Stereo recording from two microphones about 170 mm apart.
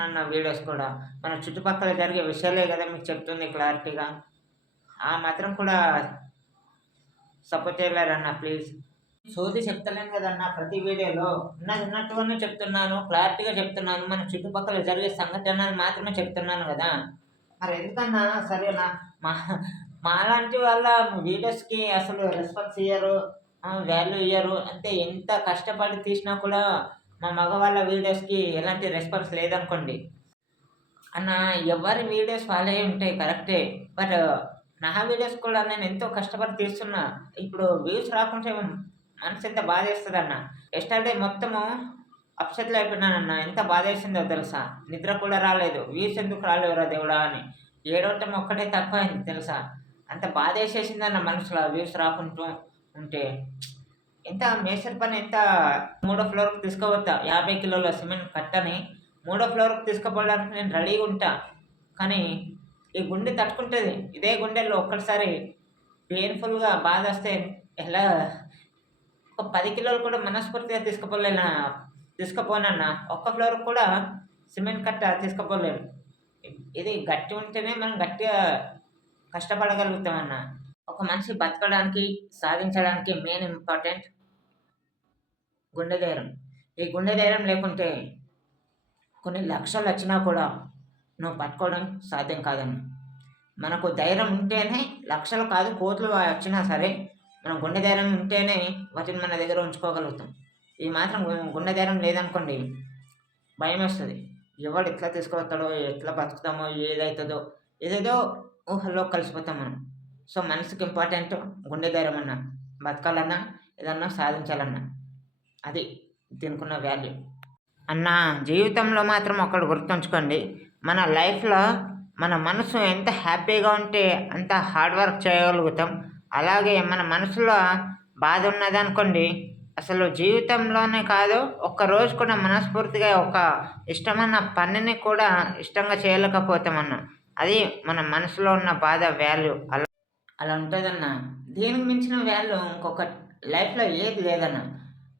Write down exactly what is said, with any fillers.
అన్న వీడియోస్ కూడా మన చుట్టుపక్కల జరిగే విషయాలే కదా మీకు చెప్తుంది క్లారిటీగా. ఆ మాత్రం కూడా సపోర్ట్ చేయలేరన్న ప్లీజ్. సోది చెప్తలేను కదన్నా ప్రతి వీడియోలో, ఉన్నది ఉన్నట్టుగానే చెప్తున్నాను, క్లారిటీగా చెప్తున్నాను. మన చుట్టుపక్కల జరిగే సంఘటనలు మాత్రమే చెప్తున్నాను కదా. మరి ఎందుకన్నా సరేనా మా మాలాంటి వాళ్ళ వీడియోస్కి అసలు రెస్పాన్స్ ఇయ్యరు, వాల్యూ ఇయ్యరు. అంటే ఎంత కష్టపడి తీసినా కూడా మా మగవాళ్ళ వీడియోస్కి ఎలాంటి రెస్పాన్స్ లేదనుకోండి అన్న. ఎవరి వీడియోస్ వాళ్ళే ఉంటాయి కరెక్టే, బట్ నా వీడియోస్ కూడా నేను ఎంతో కష్టపడి తీస్తున్నా. ఇప్పుడు వ్యూస్ రాకుంటే మనసు ఎంత బాధ వేస్తుంది అన్న. ఎస్టర్డే మొత్తము అప్సెట్లో అయిపోయినానన్న. ఎంత బాధ వేసిందో తెలుసా, నిద్ర కూడా రాలేదు. వ్యూస్ ఎందుకు రాలేవురా దేవుడా అని ఏడవటం ఒక్కటే తక్కువైంది తెలుసా. అంత బాధ వేసేసిందన్న మనసులో వ్యూస్ రాకుంటూ ఉంటే. ఎంత మేసర్ పని, ఎంత మూడో ఫ్లోర్కి తీసుకోవద్దా యాభై కిలోల సిమెంట్ కట్టని మూడో ఫ్లోర్కి తీసుకుపోవడానికి నేను రెడీగా ఉంటా. కానీ ఈ గుండె తట్టుకుంటుంది. ఇదే గుండెల్లో ఒక్కసారి పెయిన్ఫుల్గా బాధ వస్తే ఎలా ఒక పది కిలోలు కూడా మనస్ఫూర్తిగా తీసుకుపోలేనా తీసుకుపోనన్నా. ఒక్క ఫ్లోర్ కూడా సిమెంట్ కట్ట తీసుకుపోలేను. ఇది గట్టి ఉంటేనే మనం గట్టిగా కష్టపడగలుగుతామన్న. ఒక మనిషి బతకడానికి సాధించడానికి మెయిన్ ఇంపార్టెంట్ గుండె ధైర్యం. ఈ గుండె ధైర్యం లేకుంటే కొన్ని లక్షలు వచ్చినా కూడా నువ్వు పట్టుకోవడం సాధ్యం కాదన్న. మనకు ధైర్యం ఉంటేనే లక్షలు కాదు కోట్లు వచ్చినా సరే మనం గుండె ధైర్యం ఉంటేనే వాటిని మన దగ్గర ఉంచుకోగలుగుతాం. ఈ మాత్రం గుండె ధైర్యం లేదనుకోండి భయం వేస్తుంది. ఎవడు ఎట్లా తీసుకువస్తాడో, ఎట్లా బతుకుతామో, ఏదవుతుందో ఏదేదో ఊహల్లో కలిసిపోతాం మనం. సో మనసుకి ఇంపార్టెంట్ గుండె ధైర్యం అన్న. బతకాలన్నా ఏదన్నా సాధించాలన్నా అది దీనికున్న వాల్యూ అన్న. జీవితంలో మాత్రం ఒకటి గుర్తుంచుకోండి, మన లైఫ్లో మన మనసు ఎంత హ్యాపీగా ఉంటే అంత హార్డ్ వర్క్ చేయగలుగుతాం. అలాగే మన మనసులో బాధ ఉన్నదనుకోండి అసలు జీవితంలోనే కాదు ఒక్కరోజు కూడా మనస్ఫూర్తిగా ఒక ఇష్టమైన పనిని కూడా ఇష్టంగా చేయలేకపోతామన్న. అది మన మనసులో ఉన్న బాధ వాల్యూ అలా అలా ఉంటుందన్న. దీనికి మించిన వాల్యూ ఇంకొక లైఫ్లో ఏది లేదన్న.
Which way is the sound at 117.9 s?
Centre (ahead or behind).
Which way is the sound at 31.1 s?
20° right (ahead or behind).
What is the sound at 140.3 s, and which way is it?
Speech, 20° right (ahead or behind).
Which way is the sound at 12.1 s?
20° right (ahead or behind).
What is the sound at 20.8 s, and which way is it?
A woman's voice, 20° right (ahead or behind).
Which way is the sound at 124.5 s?
5° right (ahead or behind).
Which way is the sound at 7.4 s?
20° right (ahead or behind).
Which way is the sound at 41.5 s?
20° right (ahead or behind).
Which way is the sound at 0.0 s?
20° right (ahead or behind).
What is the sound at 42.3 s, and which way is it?
A woman's voice, 20° right (ahead or behind).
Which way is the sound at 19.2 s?
20° right (ahead or behind).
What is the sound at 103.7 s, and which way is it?
Speech, 20° right (ahead or behind).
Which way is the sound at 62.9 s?
25° right (ahead or behind).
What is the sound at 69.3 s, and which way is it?
Speech, 25° right (ahead or behind).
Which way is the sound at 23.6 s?
20° right (ahead or behind).